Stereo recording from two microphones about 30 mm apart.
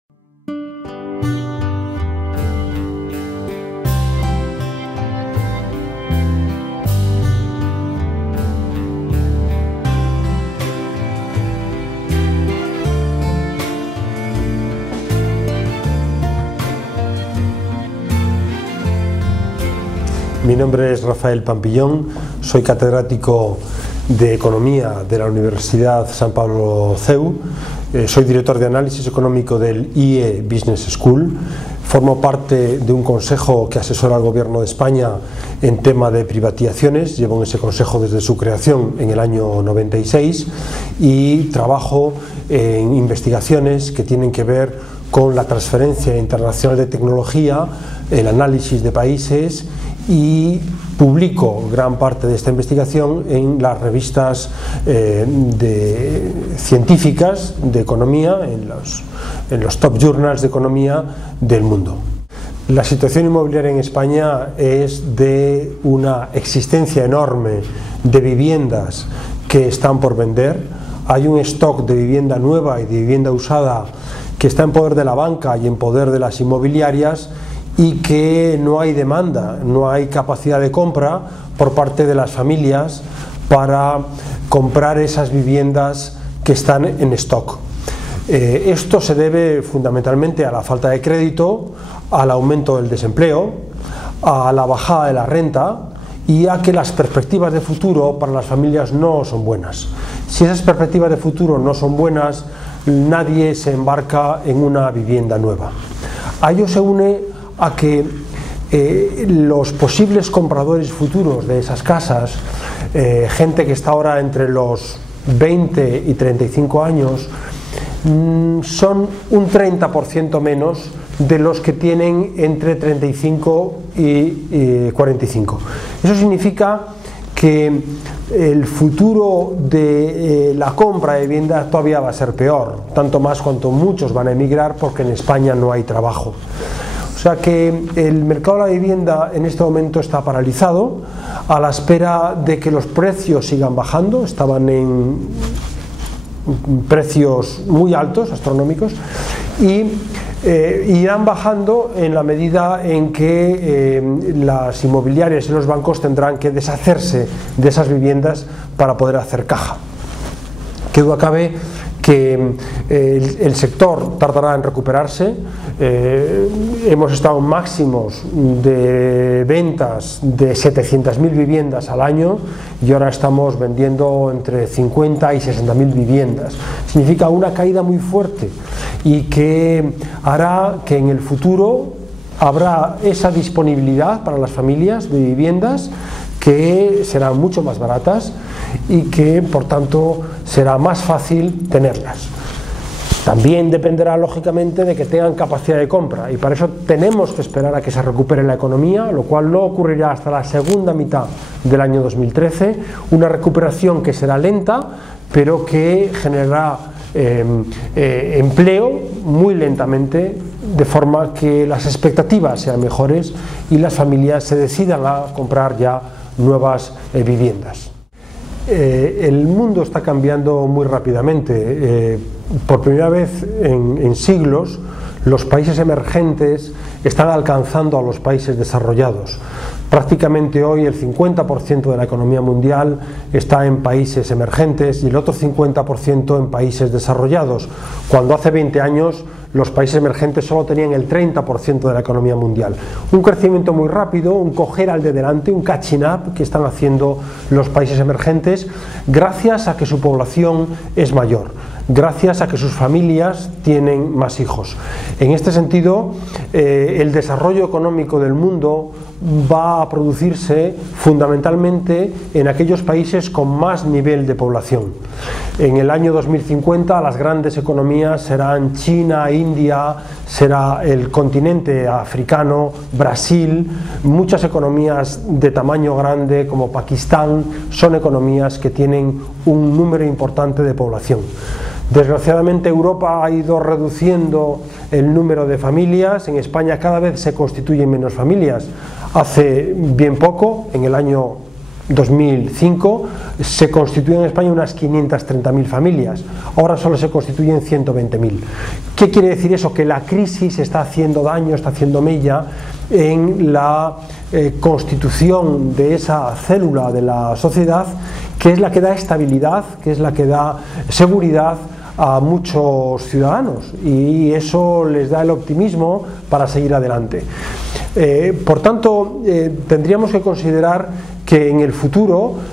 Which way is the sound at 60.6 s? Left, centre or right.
Left.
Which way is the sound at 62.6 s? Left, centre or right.
Centre.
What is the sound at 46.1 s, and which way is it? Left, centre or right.
A man's voice, left.